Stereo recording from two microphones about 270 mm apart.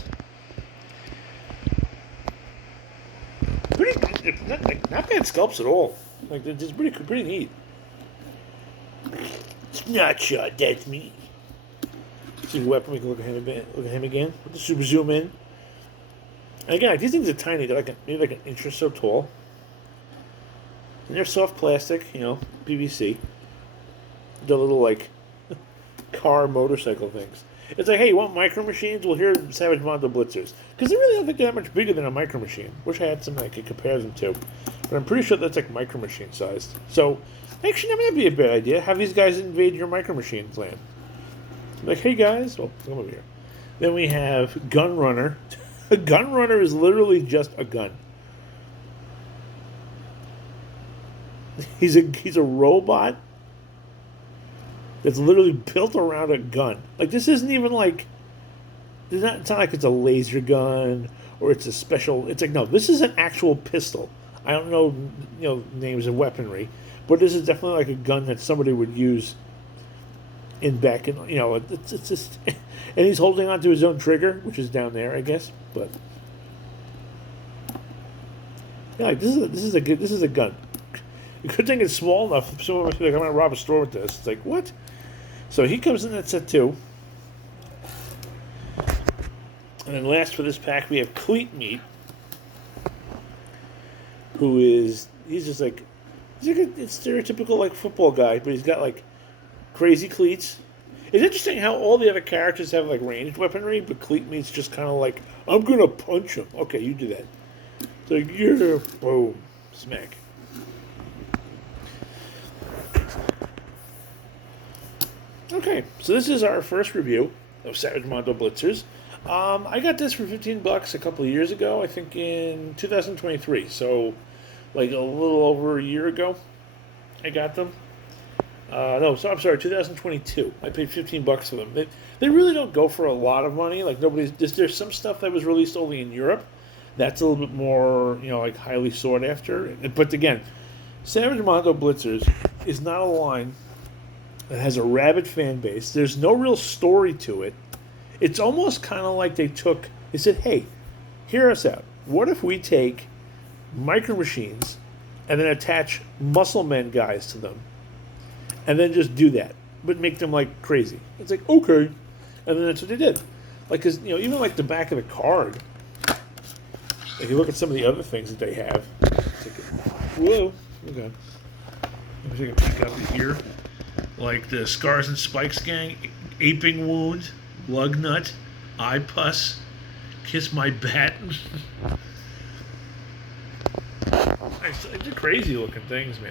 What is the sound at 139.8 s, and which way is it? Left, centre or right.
Speech, left.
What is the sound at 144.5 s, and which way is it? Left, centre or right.
Speech, left.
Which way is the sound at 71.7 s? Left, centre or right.
Left.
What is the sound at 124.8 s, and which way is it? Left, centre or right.
Speech, left.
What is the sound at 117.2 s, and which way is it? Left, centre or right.
Speech, left.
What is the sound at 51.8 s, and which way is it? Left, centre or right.
Speech, centre.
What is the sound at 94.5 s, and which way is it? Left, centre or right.
Speech, left.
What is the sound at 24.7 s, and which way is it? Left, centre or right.
Speech, left.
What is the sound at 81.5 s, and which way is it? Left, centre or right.
Speech, left.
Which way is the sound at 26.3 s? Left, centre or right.
Left.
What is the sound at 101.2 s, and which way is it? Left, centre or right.
Speech, left.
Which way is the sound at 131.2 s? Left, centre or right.
Left.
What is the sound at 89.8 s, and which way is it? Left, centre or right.
Speech, left.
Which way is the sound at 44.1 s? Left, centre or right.
Left.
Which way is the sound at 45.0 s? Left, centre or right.
Left.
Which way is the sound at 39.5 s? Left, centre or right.
Left.